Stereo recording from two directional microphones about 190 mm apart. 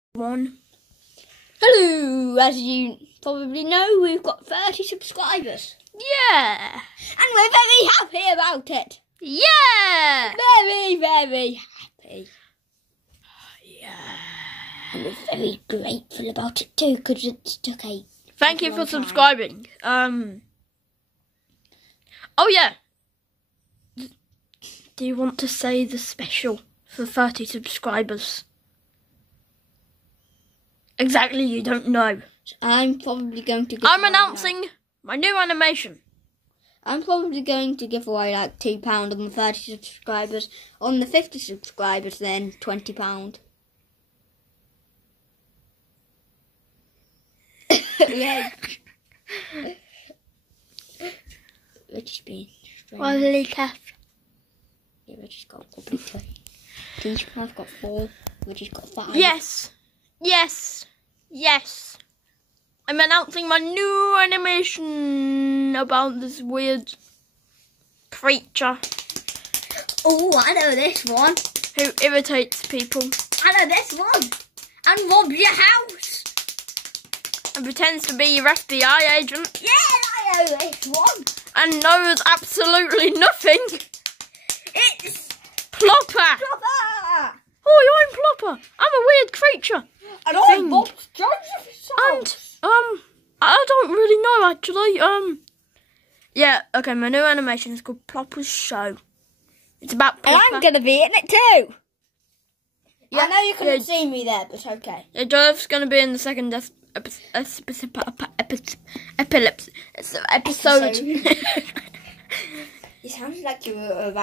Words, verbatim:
One. Hello, as you probably know, we've got thirty subscribers. Yeah. And we're very happy about it. Yeah. Very, very happy. Yeah. And we're very grateful about it too, because it's took a Thank you for time. subscribing. Um. Oh yeah. Do you want to say the special for thirty subscribers? Exactly, you don't know. I'm probably going to give I'm announcing like, my new animation. I'm probably going to give away like two pounds on the thirty subscribers. On the fifty subscribers, then twenty pounds. Yeah. Richard's being strange. Well, really tough. Yeah, Richard's got probably two. I've got four. Richard's got five. Yes. Yes. Yes. I'm announcing my new animation about this weird creature. Oh, I know this one. Who irritates people. I know this one. And robs your house. And pretends to be your F B I agent. Yeah, I know this one. And knows absolutely nothing. It's Plopper. Plopper. Oh, I'm Plopper. I'm a weird creature. And I'm Bob's judge of his house. And, um, I don't really know, actually. Um, yeah, okay, my new animation is called Plopper's Show. It's about Plopper. And I'm going to be in it too. Yeah, I know you couldn't yeah, see me there, but okay. Yeah, Joseph's going to be in the second episode. Epilepsy episode. You sound like you were about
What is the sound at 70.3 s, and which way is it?
Speech, 60° left (ahead or behind).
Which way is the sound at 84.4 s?
55° left (ahead or behind).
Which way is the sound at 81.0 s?
35° left (ahead or behind).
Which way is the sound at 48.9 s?
Centre (ahead or behind).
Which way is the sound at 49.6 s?
45° left (ahead or behind).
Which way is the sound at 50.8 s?
Centre (ahead or behind).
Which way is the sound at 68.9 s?
40° left (ahead or behind).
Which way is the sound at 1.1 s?
25° left (ahead or behind).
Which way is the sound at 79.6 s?
50° left (ahead or behind).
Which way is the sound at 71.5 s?
35° left (ahead or behind).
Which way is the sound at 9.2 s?
Centre (ahead or behind).